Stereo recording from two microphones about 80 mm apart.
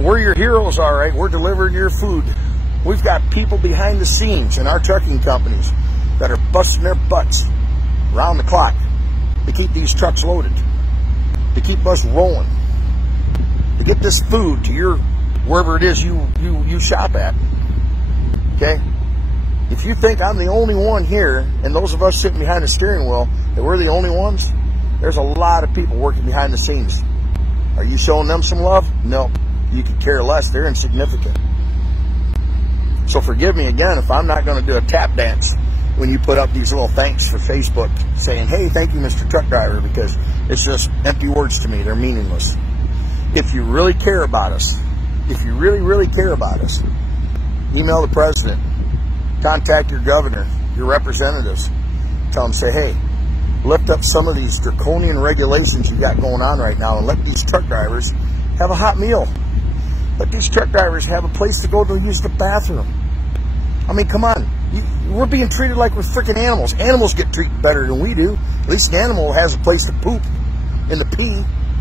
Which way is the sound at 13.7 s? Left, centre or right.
Right.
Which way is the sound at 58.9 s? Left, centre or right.
Right.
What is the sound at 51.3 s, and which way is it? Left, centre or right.
Speech, right.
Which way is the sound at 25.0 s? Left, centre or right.
Right.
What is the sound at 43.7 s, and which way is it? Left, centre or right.
Speech, right.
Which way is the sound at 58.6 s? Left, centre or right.
Right.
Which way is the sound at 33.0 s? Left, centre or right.
Right.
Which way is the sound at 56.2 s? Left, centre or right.
Right.